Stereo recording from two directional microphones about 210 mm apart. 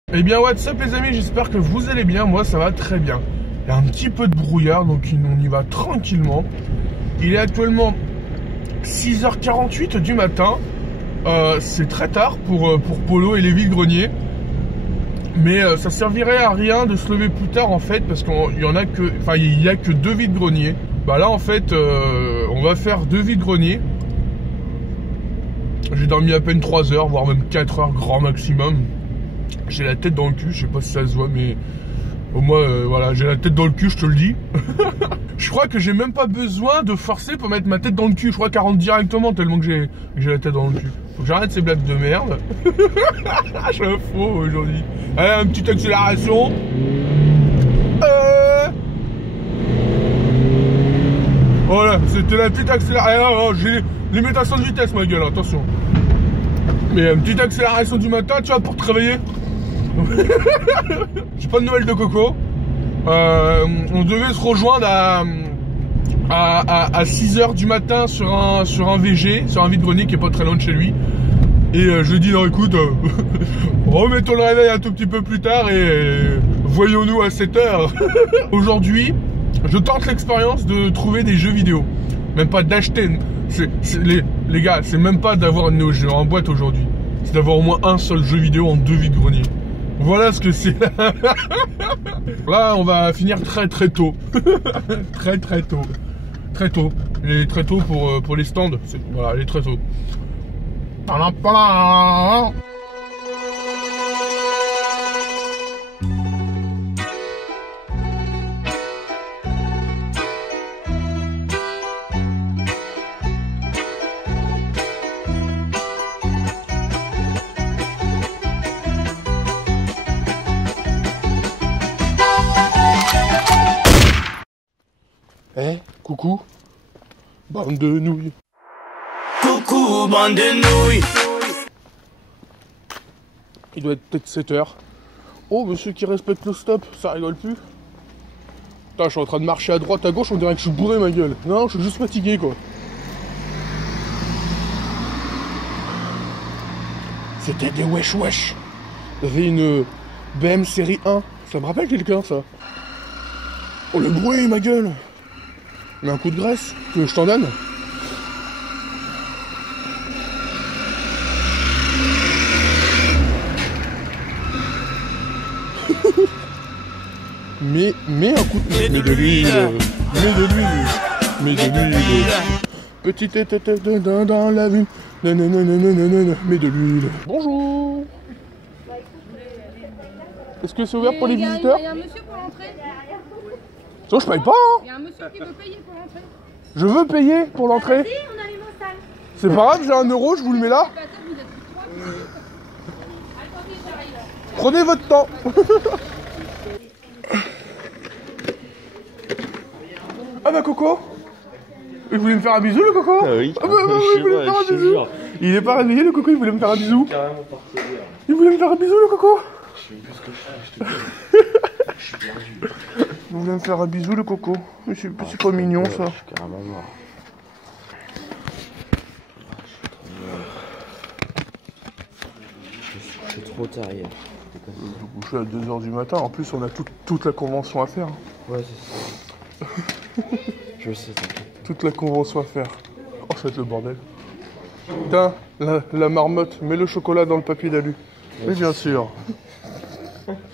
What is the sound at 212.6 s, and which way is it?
A man's voice, 10° right (ahead or behind).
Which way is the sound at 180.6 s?
25° right (ahead or behind).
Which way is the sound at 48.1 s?
15° right (ahead or behind).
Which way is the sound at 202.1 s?
45° right (ahead or behind).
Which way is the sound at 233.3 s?
15° right (ahead or behind).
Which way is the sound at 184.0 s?
15° right (ahead or behind).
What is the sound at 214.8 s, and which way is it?
Speech, 35° right (ahead or behind).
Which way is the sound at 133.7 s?
20° right (ahead or behind).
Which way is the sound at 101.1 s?
15° right (ahead or behind).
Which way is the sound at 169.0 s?
15° right (ahead or behind).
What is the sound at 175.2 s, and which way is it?
Speech, 20° right (ahead or behind).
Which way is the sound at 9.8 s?
5° right (ahead or behind).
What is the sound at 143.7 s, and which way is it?
Vehicle, 55° left (ahead or behind).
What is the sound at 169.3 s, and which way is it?
Speech, centre (ahead or behind).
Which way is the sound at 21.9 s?
10° right (ahead or behind).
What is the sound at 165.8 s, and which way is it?
Music, 25° right (ahead or behind).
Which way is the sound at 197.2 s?
55° right (ahead or behind).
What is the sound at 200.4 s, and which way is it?
Speech, 30° right (ahead or behind).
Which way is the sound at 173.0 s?
20° right (ahead or behind).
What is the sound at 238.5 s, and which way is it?
Speech, 15° right (ahead or behind).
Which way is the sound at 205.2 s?
10° right (ahead or behind).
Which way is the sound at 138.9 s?
25° right (ahead or behind).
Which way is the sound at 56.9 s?
5° right (ahead or behind).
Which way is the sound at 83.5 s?
5° right (ahead or behind).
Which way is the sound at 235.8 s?
25° right (ahead or behind).